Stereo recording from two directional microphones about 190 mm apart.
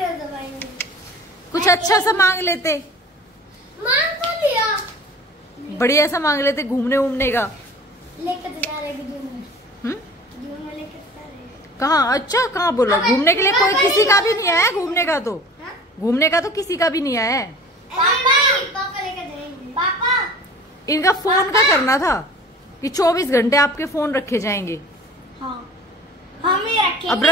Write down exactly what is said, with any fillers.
कुछ अच्छा सा मांग लेते, मांग तो लिया, बढ़िया सा मांग लेते घूमने वूमने का। लेकर जा रहे हैं कहाँ? अच्छा कहाँ बोला? घूमने के लिए कोई किसी का भी नहीं आया है। घूमने का तो घूमने का तो किसी का भी नहीं आया है। पापा पापा लेकर जाएंगे। पापा इनका फोन का करना था कि चौबीस घंटे आपके फोन रखे जाएंगे। हाँ हम ही रखेंगे।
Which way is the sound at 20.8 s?
15° left (ahead or behind).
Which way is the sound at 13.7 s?
15° left (ahead or behind).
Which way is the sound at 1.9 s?
15° left (ahead or behind).